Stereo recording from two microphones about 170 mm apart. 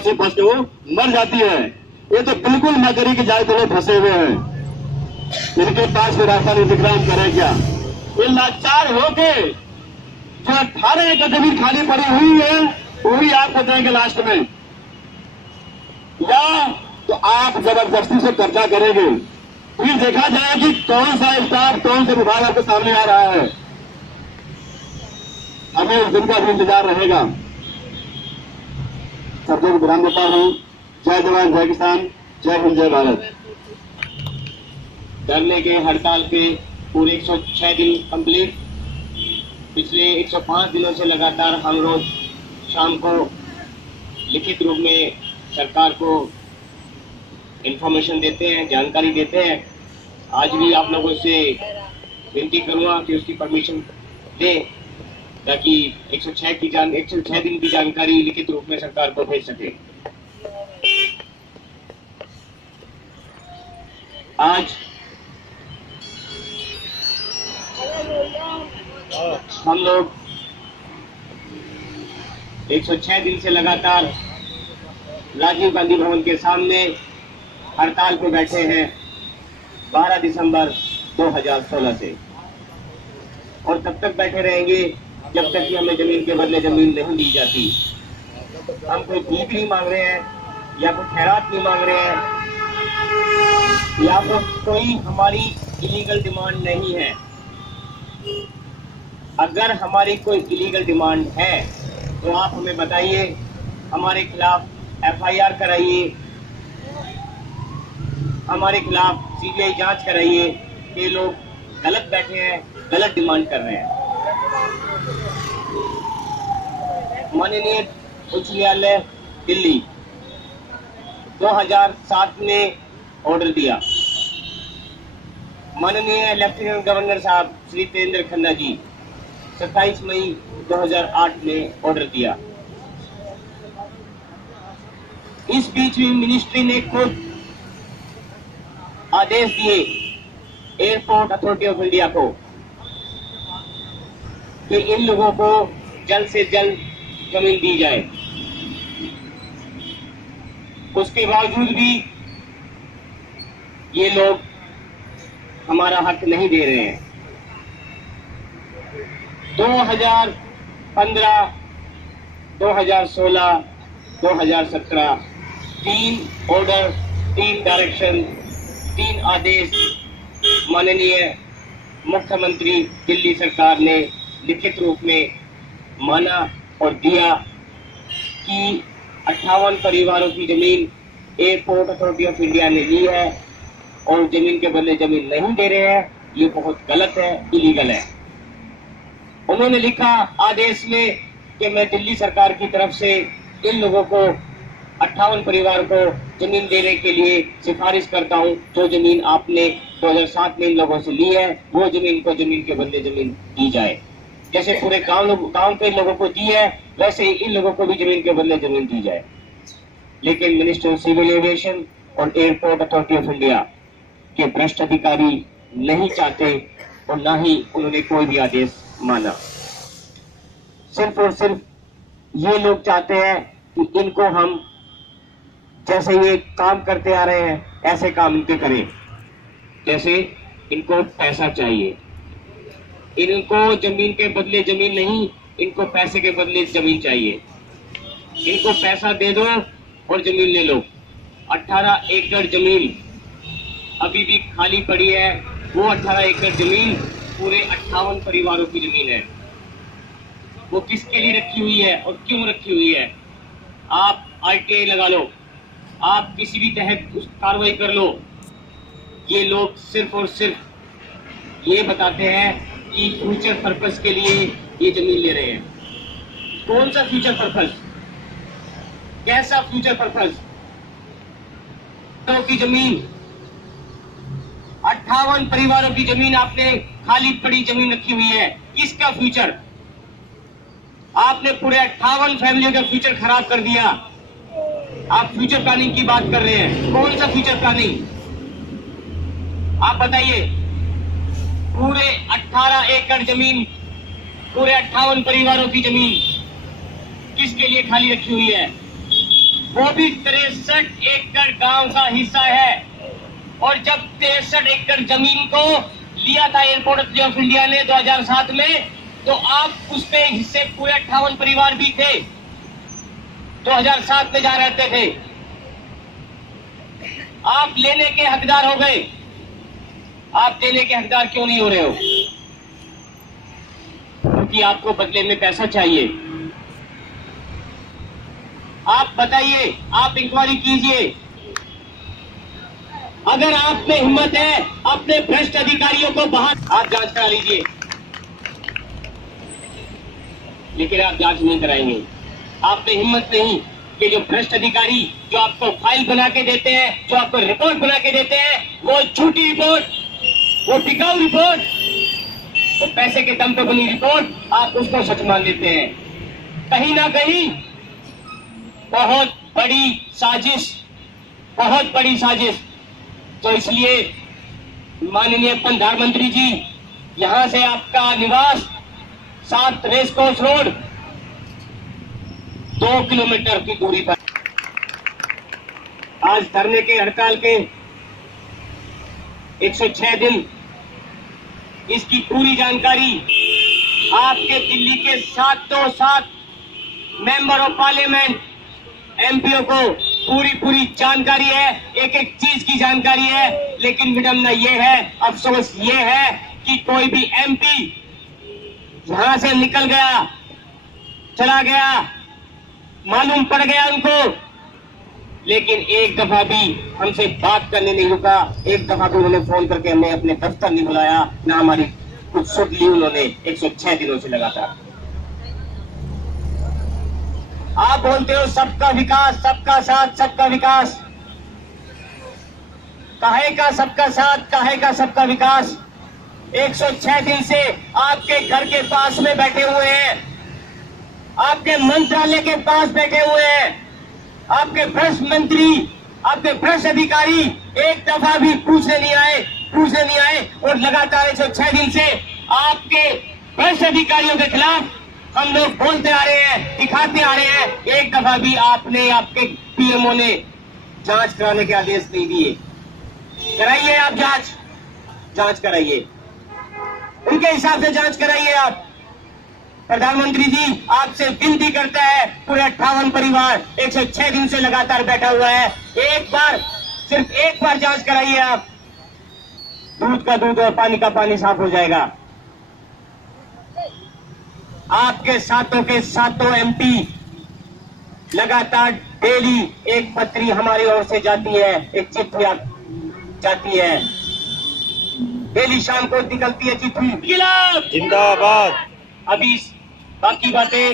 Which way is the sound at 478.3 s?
15° right (ahead or behind).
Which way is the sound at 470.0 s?
15° right (ahead or behind).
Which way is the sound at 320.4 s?
25° right (ahead or behind).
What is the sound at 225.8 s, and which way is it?
Speech, 15° right (ahead or behind).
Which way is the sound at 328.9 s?
25° right (ahead or behind).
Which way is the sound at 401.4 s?
5° right (ahead or behind).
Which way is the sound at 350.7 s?
20° right (ahead or behind).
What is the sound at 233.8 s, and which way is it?
A man's voice, 25° right (ahead or behind).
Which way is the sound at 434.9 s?
10° right (ahead or behind).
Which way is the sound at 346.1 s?
25° right (ahead or behind).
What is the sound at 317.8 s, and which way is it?
A man's voice, 25° right (ahead or behind).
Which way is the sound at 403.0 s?
15° right (ahead or behind).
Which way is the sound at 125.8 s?
15° right (ahead or behind).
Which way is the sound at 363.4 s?
20° right (ahead or behind).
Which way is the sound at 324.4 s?
30° right (ahead or behind).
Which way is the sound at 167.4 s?
30° right (ahead or behind).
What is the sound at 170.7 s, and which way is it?
A man's voice, 30° right (ahead or behind).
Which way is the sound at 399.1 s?
20° right (ahead or behind).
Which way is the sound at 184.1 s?
35° right (ahead or behind).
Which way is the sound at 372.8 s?
30° right (ahead or behind).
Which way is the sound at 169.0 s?
30° right (ahead or behind).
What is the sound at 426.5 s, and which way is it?
A man's voice, 10° right (ahead or behind).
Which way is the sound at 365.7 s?
25° right (ahead or behind).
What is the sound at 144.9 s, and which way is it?
A man's voice, 15° right (ahead or behind).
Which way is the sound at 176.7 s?
30° right (ahead or behind).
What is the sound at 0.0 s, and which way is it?
A man's voice, 20° right (ahead or behind).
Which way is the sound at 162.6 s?
25° right (ahead or behind).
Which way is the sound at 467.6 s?
15° right (ahead or behind).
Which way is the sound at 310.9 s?
25° right (ahead or behind).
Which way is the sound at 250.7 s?
30° right (ahead or behind).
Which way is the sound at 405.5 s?
25° right (ahead or behind).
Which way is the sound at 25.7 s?
25° right (ahead or behind).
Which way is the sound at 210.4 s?
30° right (ahead or behind).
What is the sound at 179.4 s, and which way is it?
A man's voice, 30° right (ahead or behind).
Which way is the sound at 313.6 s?
25° right (ahead or behind).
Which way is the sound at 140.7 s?
15° right (ahead or behind).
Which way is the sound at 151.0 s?
25° right (ahead or behind).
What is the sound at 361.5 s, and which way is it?
A man's voice, 25° right (ahead or behind).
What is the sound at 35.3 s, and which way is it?
A man's voice, 25° right (ahead or behind).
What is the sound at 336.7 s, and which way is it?
A man's voice, 25° right (ahead or behind).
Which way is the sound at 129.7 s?
10° right (ahead or behind).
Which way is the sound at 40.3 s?
30° right (ahead or behind).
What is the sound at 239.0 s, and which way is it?
A man's voice, 30° right (ahead or behind).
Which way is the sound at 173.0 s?
30° right (ahead or behind).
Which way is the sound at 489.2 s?
20° right (ahead or behind).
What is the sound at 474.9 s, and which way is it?
A man's voice, 15° right (ahead or behind).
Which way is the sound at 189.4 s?
35° right (ahead or behind).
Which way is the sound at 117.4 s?
15° right (ahead or behind).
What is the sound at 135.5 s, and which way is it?
A man's voice, 15° right (ahead or behind).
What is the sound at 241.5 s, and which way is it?
A man's voice, 25° right (ahead or behind).